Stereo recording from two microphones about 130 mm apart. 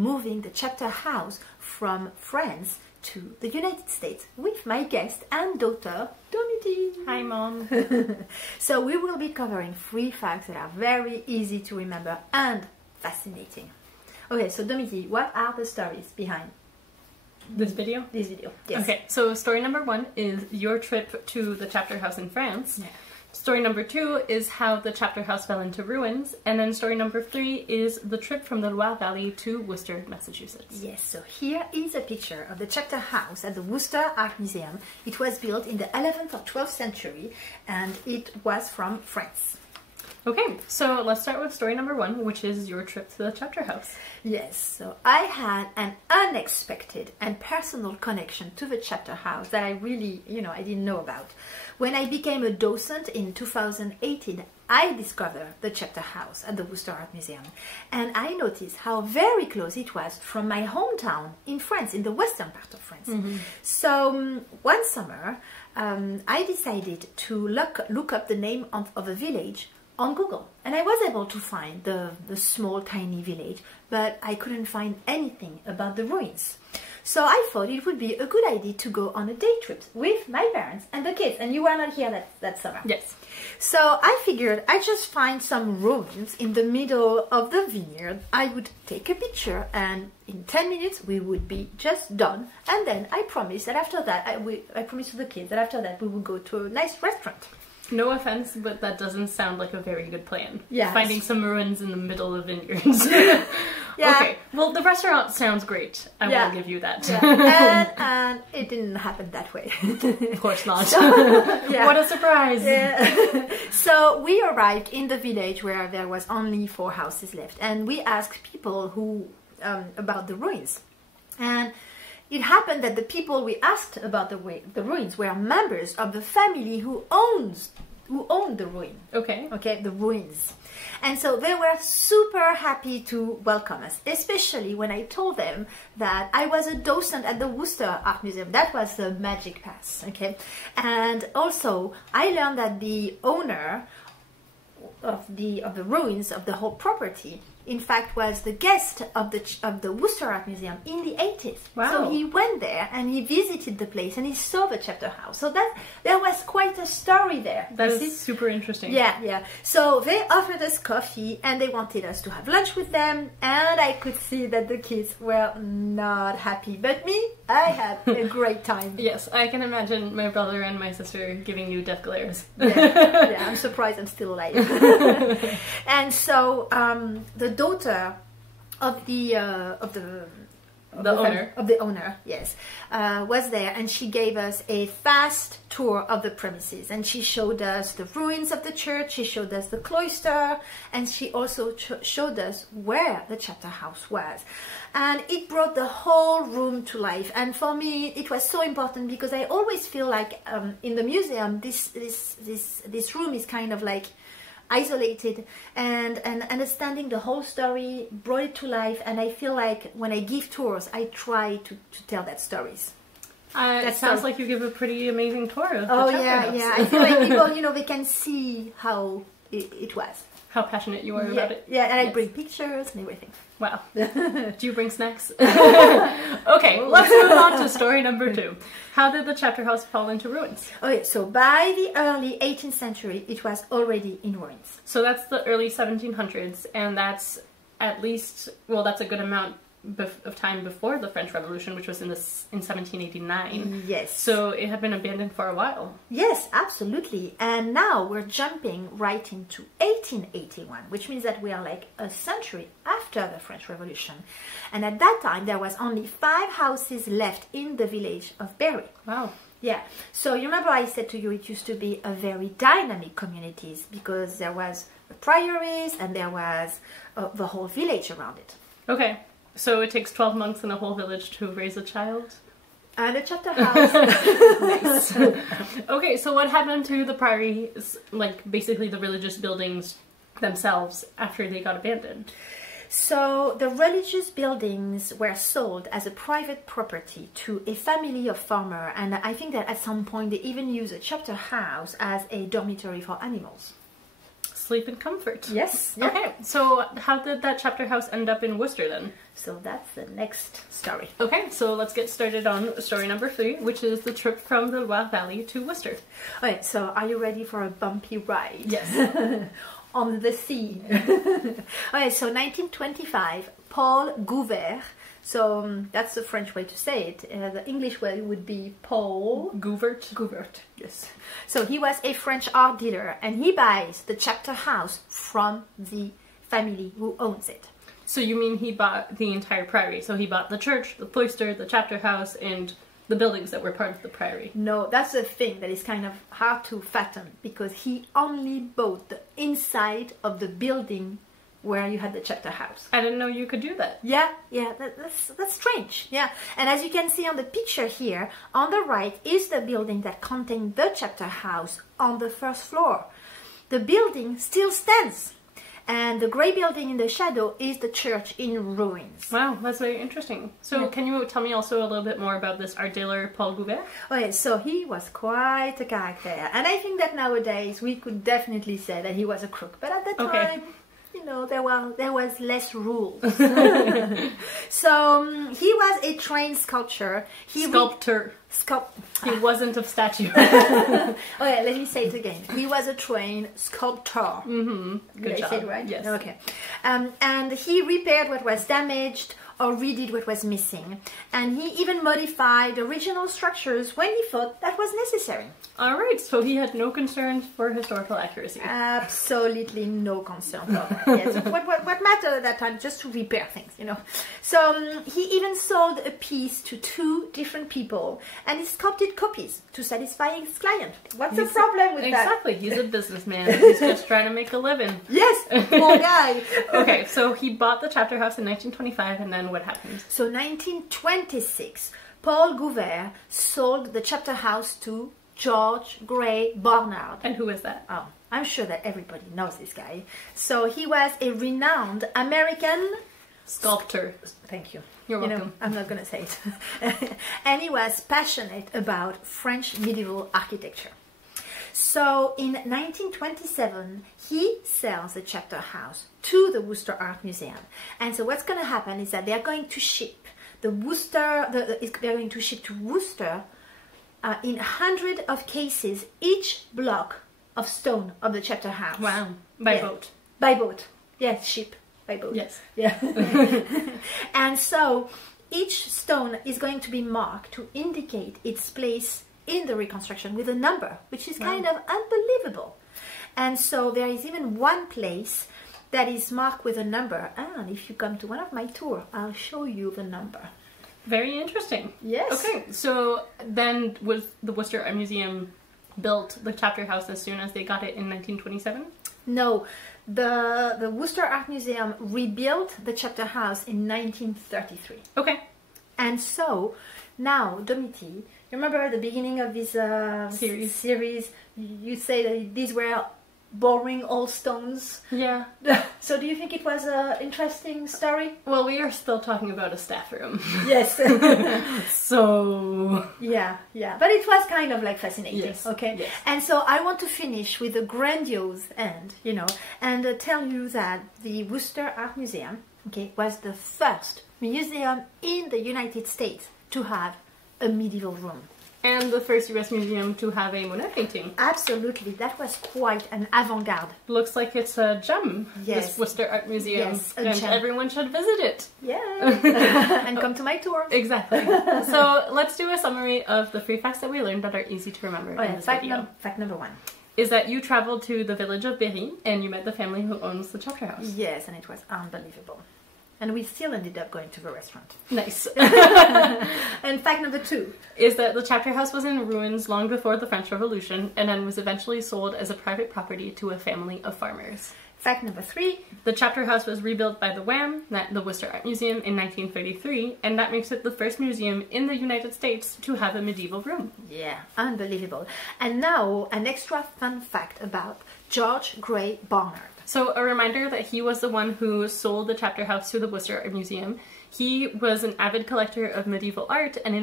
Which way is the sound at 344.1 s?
15° left (ahead or behind).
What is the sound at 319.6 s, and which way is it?
Speech, 20° right (ahead or behind).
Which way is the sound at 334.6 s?
15° left (ahead or behind).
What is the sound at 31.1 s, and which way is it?
Speech, 10° left (ahead or behind).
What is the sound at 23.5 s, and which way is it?
Speech, 25° right (ahead or behind).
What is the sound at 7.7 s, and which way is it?
A woman's voice, 20° left (ahead or behind).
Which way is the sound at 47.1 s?
15° left (ahead or behind).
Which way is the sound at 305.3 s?
25° right (ahead or behind).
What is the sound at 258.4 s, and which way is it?
A woman's voice, 15° left (ahead or behind).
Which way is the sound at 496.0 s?
15° left (ahead or behind).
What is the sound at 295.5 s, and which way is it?
Speech, 15° left (ahead or behind).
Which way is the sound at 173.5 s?
15° left (ahead or behind).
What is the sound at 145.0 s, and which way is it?
Speech, 15° left (ahead or behind).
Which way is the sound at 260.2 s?
15° left (ahead or behind).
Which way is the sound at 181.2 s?
15° left (ahead or behind).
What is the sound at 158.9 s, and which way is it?
Speech, 15° left (ahead or behind).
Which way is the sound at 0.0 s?
15° left (ahead or behind).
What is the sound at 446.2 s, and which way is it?
Speech, 15° left (ahead or behind).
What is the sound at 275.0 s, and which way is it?
A woman's voice, 25° right (ahead or behind).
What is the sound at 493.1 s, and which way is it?
A woman's voice, 15° left (ahead or behind).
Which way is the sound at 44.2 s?
15° left (ahead or behind).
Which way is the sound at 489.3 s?
15° left (ahead or behind).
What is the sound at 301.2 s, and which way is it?
Speech, 20° right (ahead or behind).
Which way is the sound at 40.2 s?
25° right (ahead or behind).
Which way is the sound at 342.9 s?
25° right (ahead or behind).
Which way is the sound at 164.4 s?
15° left (ahead or behind).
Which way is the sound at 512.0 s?
25° right (ahead or behind).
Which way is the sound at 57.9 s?
15° left (ahead or behind).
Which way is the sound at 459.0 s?
15° right (ahead or behind).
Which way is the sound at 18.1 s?
15° left (ahead or behind).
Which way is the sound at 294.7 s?
25° right (ahead or behind).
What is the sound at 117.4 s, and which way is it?
A woman's voice, 15° left (ahead or behind).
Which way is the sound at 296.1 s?
25° right (ahead or behind).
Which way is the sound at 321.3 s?
15° left (ahead or behind).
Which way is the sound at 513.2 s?
15° left (ahead or behind).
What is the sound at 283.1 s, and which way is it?
Speech, 15° left (ahead or behind).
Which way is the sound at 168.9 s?
25° right (ahead or behind).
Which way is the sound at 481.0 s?
25° right (ahead or behind).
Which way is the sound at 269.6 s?
20° right (ahead or behind).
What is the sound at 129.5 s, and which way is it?
A woman's voice, 15° left (ahead or behind).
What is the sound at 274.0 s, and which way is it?
A woman's voice, 20° left (ahead or behind).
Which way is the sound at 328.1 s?
25° right (ahead or behind).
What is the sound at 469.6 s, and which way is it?
A woman's voice, 10° left (ahead or behind).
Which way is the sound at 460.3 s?
15° left (ahead or behind).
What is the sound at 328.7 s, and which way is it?
Speech, 25° right (ahead or behind).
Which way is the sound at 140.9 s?
15° left (ahead or behind).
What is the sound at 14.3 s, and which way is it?
A woman's voice, 15° left (ahead or behind).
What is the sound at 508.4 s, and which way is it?
Speech, 20° right (ahead or behind).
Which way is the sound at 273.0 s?
15° left (ahead or behind).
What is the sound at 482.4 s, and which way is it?
Speech, 20° right (ahead or behind).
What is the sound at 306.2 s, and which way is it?
A woman's voice, 15° left (ahead or behind).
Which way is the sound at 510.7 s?
15° left (ahead or behind).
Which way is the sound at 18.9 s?
20° right (ahead or behind).